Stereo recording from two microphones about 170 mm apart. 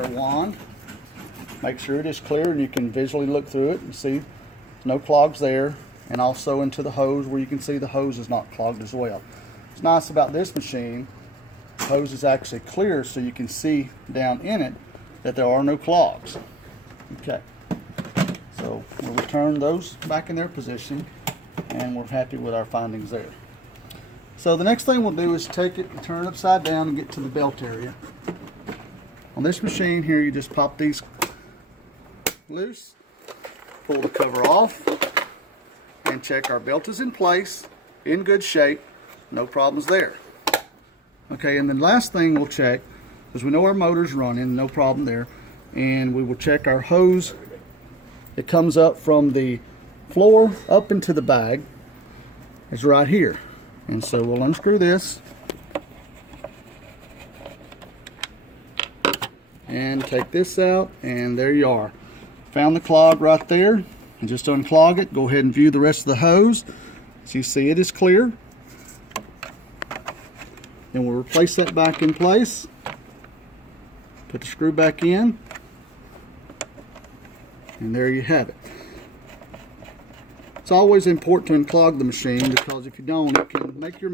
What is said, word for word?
wand. Make sure it is clear and you can visually look through it and see no clogs there, and also into the hose where you can see the hose is not clogged as well. What's nice about this machine, the hose is actually clear so you can see down in it that there are no clogs. Okay, so we'll return those back in their position, and we're happy with our findings there. So the next thing we'll do is take it and turn it upside down and get to the belt area. On this machine here, you just pop these loose, pull the cover off, and check our belt is in place, in good shape, no problems there. Okay, and the last thing we'll check, because we know our motor's running, no problem there, and we will check our hose. It comes up from the floor up into the bag. It's right here. And so we'll unscrew this and take this out, and there you are. Found the clog right there, and just unclog it. Go ahead and view the rest of the hose. As you see, it is clear. Then we'll replace that back in place. Put the screw back in, and there you have it. It's always important to unclog the machine, because if you don't, it can make your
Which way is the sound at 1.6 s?
50° left (ahead or behind).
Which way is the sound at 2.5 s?
35° left (ahead or behind).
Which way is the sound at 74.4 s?
40° left (ahead or behind).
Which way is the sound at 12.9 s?
50° left (ahead or behind).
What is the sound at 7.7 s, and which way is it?
Speech, 60° left (ahead or behind).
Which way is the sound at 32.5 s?
70° left (ahead or behind).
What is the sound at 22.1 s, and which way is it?
Speech, 45° left (ahead or behind).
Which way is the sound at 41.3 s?
70° left (ahead or behind).